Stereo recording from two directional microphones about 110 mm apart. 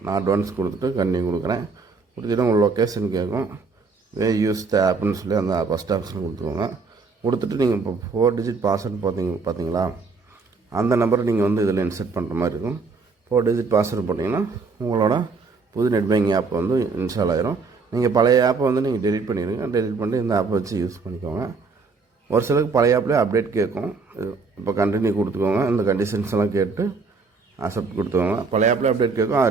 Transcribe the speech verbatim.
நான் அட்வான்ஸ் கொடுத்துட்டு கண்டினியூ கொடுக்குறேன். கொடுத்துட்டு உங்கள் லொக்கேஷன் கேட்கும். வே யூஸ் த ஆப்னு சொல்லி அந்த ஃபஸ்ட் ஆப்ஷன் கொடுத்துக்கோங்க. கொடுத்துட்டு நீங்கள் இப்போ ஃபோர் டிஜிட் பாஸ்வேர்டு பார்த்தீங்க பார்த்தீங்களா, அந்த நம்பரை நீங்கள் வந்து இதில் இன்சர்ட் பண்ணுற மாதிரி இருக்கும். ஃபோர் டிஜிட் பாஸ்வேர்டு போட்டிங்கன்னா உங்களோட புது நெட் பேங்கிங் ஆப் வந்து இன்ஸ்டால் ஆகிரும். நீங்கள் பழைய ஆப்பை வந்து நீங்கள் டெலிட் பண்ணிடுங்க. டெலிட் பண்ணிட்டு இந்த ஆப்பை வச்சு யூஸ் பண்ணிக்கோங்க. ஒரு சிலருக்கு பழைய ஆப்லேயே அப்டேட் கேட்கும். இப்போ கண்டினியூ கொடுத்துக்கோங்க. இந்த கண்டிஷன்ஸ் எல்லாம் கேட்டு அக்செப்ட் கொடுத்துக்கோங்க. பழைய ஆப்லேயே அப்டேட் கேட்கும்.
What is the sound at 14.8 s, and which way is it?
A man's voice, 35° right (ahead or behind).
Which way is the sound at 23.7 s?
15° right (ahead or behind).